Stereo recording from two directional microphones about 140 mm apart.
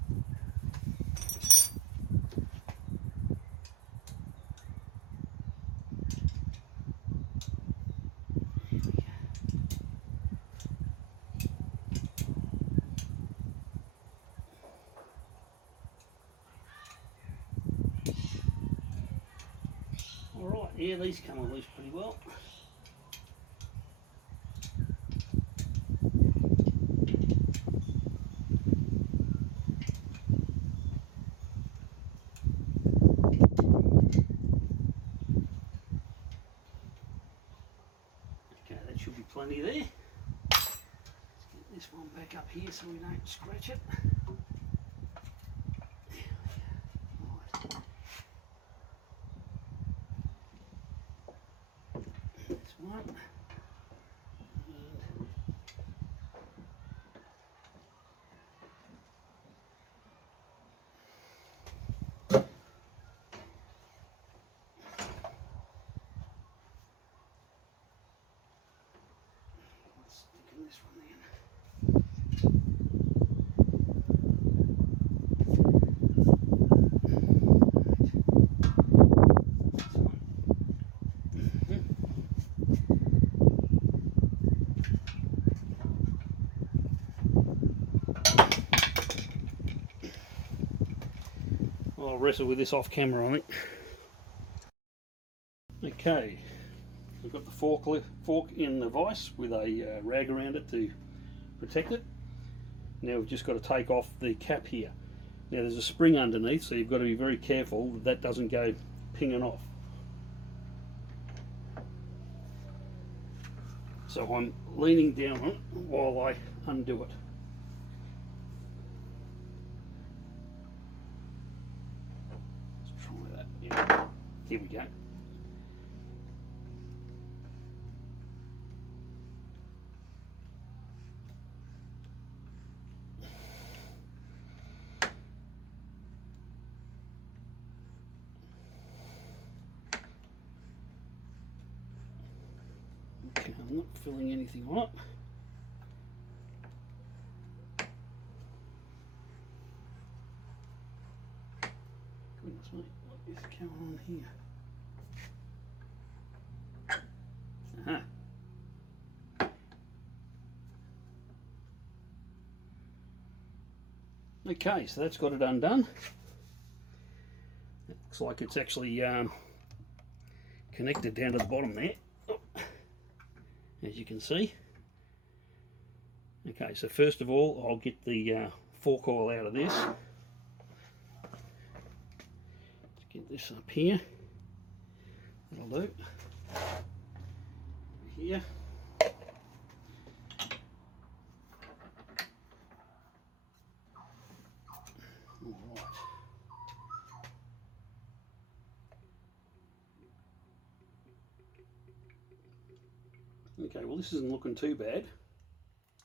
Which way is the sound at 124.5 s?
45° left (ahead or behind).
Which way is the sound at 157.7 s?
20° left (ahead or behind).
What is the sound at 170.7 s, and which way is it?
Speech, 90° left.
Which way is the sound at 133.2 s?
50° left (ahead or behind).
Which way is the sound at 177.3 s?
50° left (ahead or behind).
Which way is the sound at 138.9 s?
50° left (ahead or behind).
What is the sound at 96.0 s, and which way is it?
Speech, 50° left (ahead or behind).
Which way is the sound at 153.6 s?
25° left (ahead or behind).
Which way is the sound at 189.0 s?
Centre (ahead or behind).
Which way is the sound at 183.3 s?
50° left (ahead or behind).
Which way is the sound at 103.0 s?
50° left (ahead or behind).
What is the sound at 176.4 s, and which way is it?
Speech, 60° left (ahead or behind).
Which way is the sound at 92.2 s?
45° left (ahead or behind).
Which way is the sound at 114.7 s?
50° left (ahead or behind).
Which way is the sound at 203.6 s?
25° left (ahead or behind).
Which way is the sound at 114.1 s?
50° left (ahead or behind).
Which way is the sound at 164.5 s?
40° left (ahead or behind).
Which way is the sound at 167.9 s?
25° left (ahead or behind).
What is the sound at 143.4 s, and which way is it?
Speech, 50° left (ahead or behind).